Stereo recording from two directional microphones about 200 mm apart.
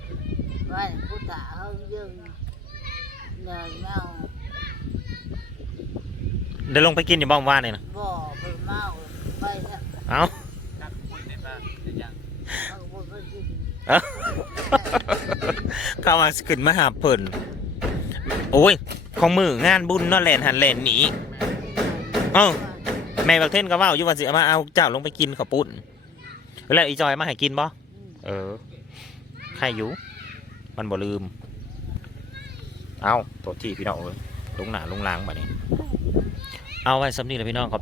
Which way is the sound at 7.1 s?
5° right (ahead or behind).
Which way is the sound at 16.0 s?
15° left (ahead or behind).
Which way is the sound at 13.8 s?
10° right (ahead or behind).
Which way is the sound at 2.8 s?
50° right (ahead or behind).